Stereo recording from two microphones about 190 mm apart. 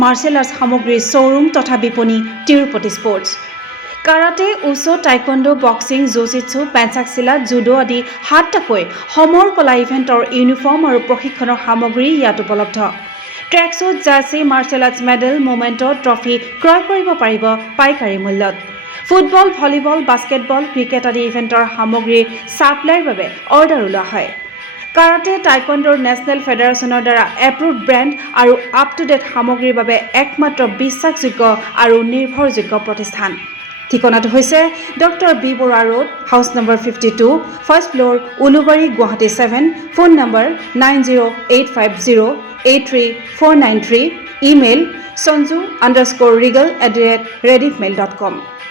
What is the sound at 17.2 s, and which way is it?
A woman's voice, 5° right (ahead or behind).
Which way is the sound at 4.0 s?
5° right (ahead or behind).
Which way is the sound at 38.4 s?
15° right (ahead or behind).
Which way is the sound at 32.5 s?
10° right (ahead or behind).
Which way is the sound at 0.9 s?
5° right (ahead or behind).